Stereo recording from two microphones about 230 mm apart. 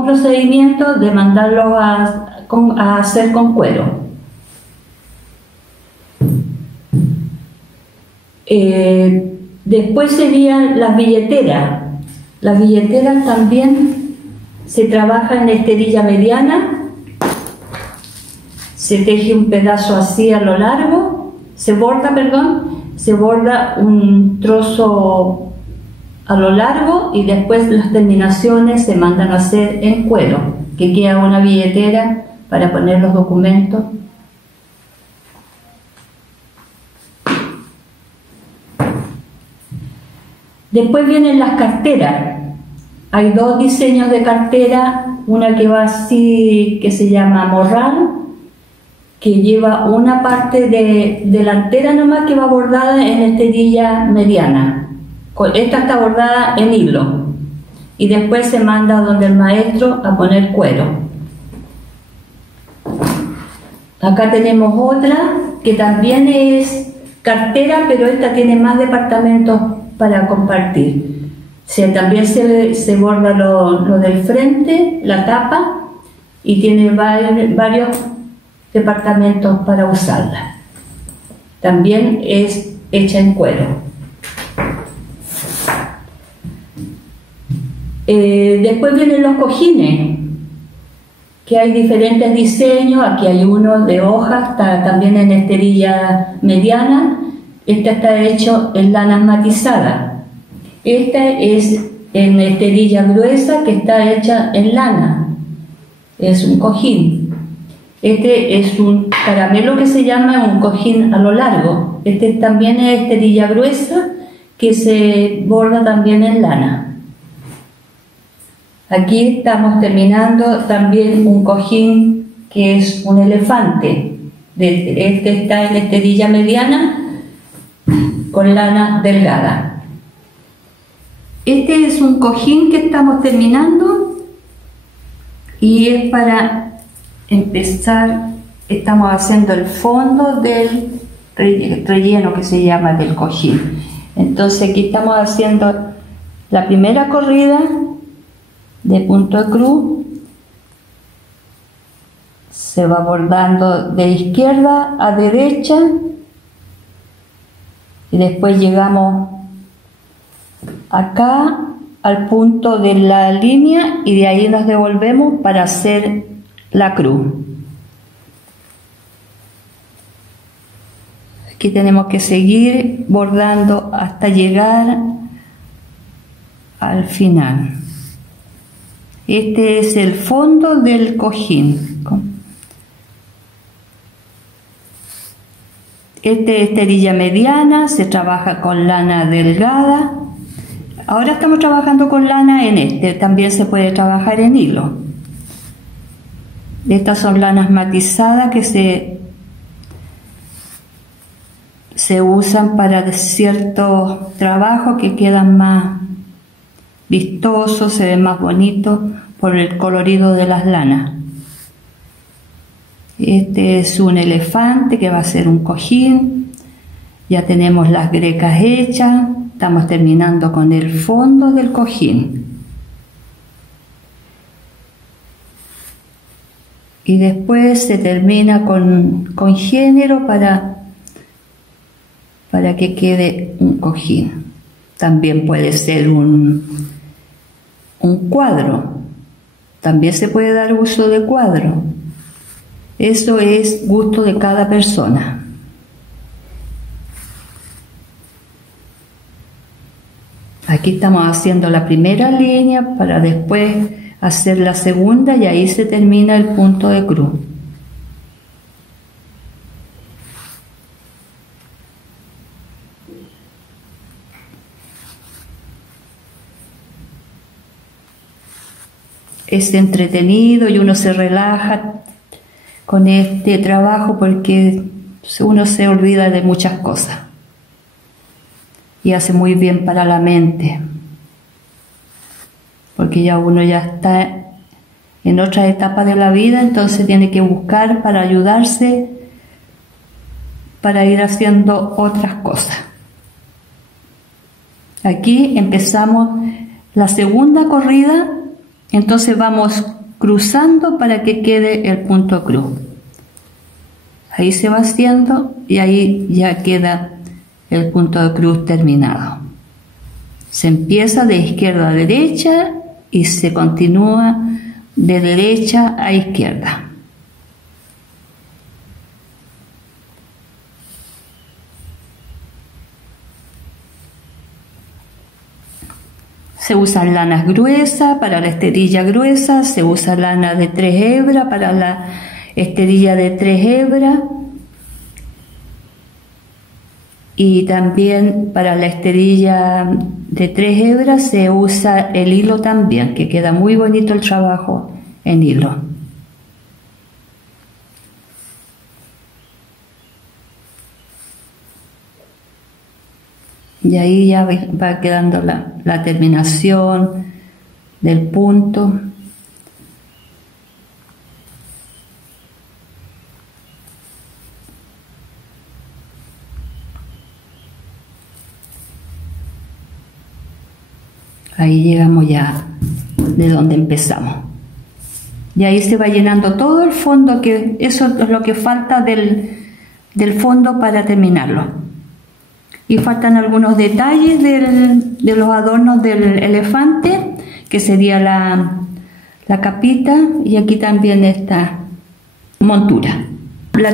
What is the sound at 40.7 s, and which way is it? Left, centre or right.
A woman's voice, centre.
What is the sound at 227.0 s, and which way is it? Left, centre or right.
A woman's voice, left.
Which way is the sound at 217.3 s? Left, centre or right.
Left.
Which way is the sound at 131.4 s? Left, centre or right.
Centre.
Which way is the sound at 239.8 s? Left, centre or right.
Left.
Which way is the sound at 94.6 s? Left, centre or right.
Centre.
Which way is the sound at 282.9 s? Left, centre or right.
Left.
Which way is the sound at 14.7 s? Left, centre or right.
Centre.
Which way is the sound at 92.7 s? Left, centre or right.
Centre.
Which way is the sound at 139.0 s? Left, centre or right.
Centre.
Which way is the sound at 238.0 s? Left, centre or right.
Left.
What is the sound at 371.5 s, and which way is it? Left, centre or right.
A woman's voice, left.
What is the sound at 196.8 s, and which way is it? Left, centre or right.
A woman's voice, left.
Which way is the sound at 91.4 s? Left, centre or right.
Centre.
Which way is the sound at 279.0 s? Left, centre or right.
Left.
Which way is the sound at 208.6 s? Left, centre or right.
Left.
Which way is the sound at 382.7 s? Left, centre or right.
Left.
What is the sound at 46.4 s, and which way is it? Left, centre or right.
A woman's voice, centre.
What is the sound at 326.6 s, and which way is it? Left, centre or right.
A woman's voice, left.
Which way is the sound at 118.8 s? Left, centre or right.
Centre.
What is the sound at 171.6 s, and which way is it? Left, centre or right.
A woman's voice, left.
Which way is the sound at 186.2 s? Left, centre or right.
Left.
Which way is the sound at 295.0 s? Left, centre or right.
Left.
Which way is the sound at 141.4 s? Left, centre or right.
Centre.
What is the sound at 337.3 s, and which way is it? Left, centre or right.
A woman's voice, left.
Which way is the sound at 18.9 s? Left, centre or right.
Centre.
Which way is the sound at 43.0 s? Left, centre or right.
Centre.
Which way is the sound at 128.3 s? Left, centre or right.
Centre.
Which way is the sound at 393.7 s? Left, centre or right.
Centre.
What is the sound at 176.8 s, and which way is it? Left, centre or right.
A woman's voice, left.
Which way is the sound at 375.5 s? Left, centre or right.
Left.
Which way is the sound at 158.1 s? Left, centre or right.
Centre.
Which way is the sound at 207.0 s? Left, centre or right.
Left.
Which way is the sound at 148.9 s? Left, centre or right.
Left.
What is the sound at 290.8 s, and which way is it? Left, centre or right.
A woman's voice, left.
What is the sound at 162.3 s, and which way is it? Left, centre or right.
A woman's voice, left.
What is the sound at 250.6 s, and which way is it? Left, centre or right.
Speech, left.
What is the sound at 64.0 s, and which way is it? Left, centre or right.
A woman's voice, centre.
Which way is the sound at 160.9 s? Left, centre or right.
Left.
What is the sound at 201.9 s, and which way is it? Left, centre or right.
A woman's voice, left.